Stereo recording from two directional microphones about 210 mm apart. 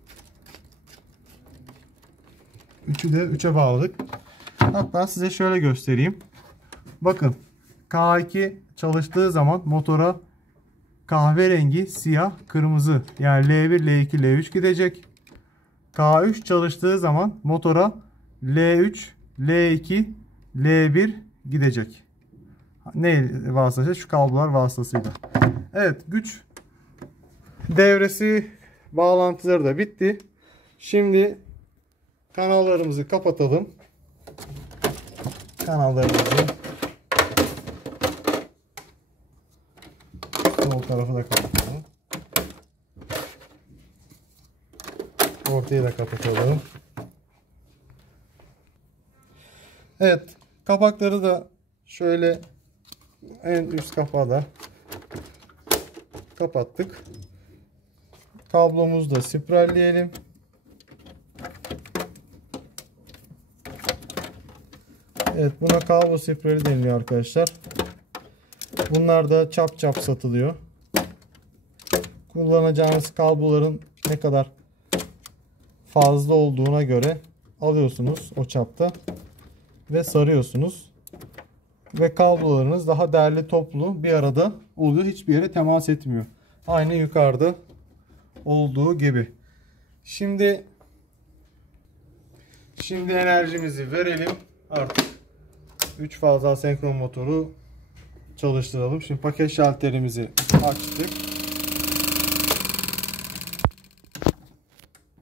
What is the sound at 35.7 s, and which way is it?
Speech, 30° right (ahead or behind).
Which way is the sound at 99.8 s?
30° right (ahead or behind).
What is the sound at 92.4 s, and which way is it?
A man's voice, 40° right (ahead or behind).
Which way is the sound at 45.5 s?
50° right (ahead or behind).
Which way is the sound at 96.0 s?
50° right (ahead or behind).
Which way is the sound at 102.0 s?
5° right (ahead or behind).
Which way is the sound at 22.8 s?
10° left (ahead or behind).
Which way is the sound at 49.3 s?
35° right (ahead or behind).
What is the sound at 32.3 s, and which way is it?
Speech, 40° right (ahead or behind).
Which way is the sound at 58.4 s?
45° right (ahead or behind).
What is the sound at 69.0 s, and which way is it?
A man's voice, 40° right (ahead or behind).